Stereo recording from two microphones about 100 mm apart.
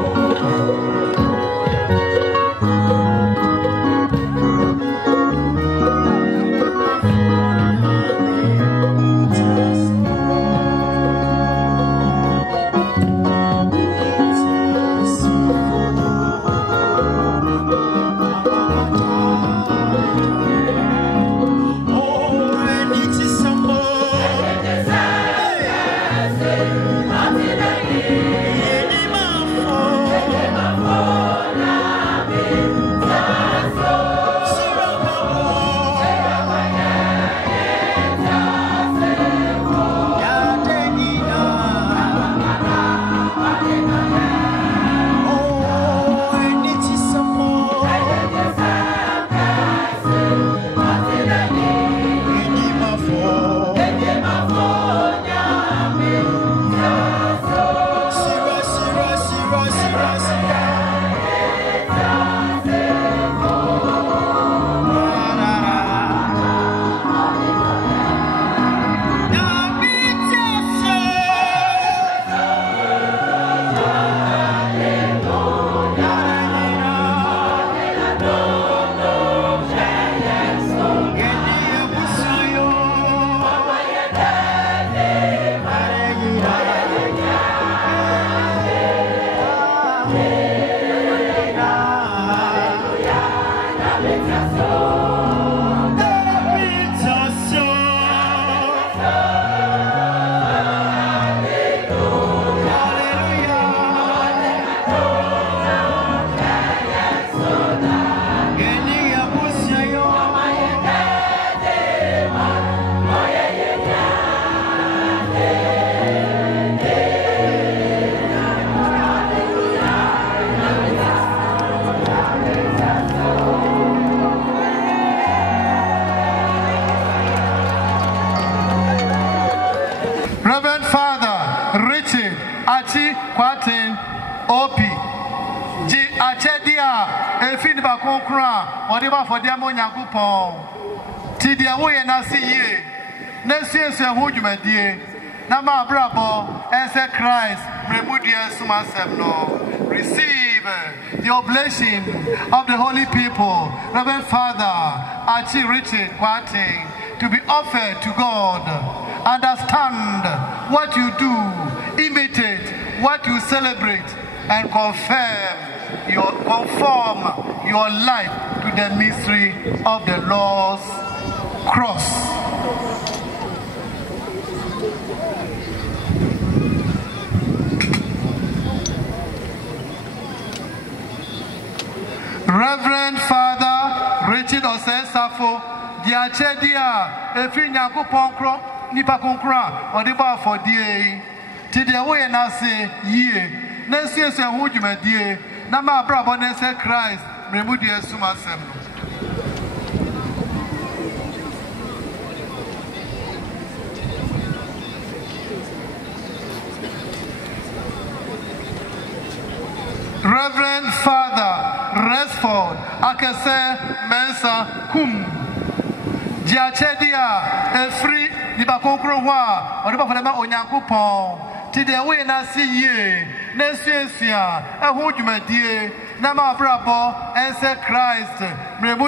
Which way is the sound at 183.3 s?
25° left (ahead or behind).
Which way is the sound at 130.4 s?
30° left (ahead or behind).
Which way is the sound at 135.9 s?
25° left (ahead or behind).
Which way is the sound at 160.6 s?
25° left (ahead or behind).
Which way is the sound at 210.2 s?
30° left (ahead or behind).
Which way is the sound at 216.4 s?
25° left (ahead or behind).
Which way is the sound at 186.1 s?
25° left (ahead or behind).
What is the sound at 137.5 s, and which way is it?
A man's voice, 25° left (ahead or behind).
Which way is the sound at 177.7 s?
25° left (ahead or behind).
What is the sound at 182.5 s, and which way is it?
Speech, 25° left (ahead or behind).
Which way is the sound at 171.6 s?
25° left (ahead or behind).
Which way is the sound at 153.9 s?
35° left (ahead or behind).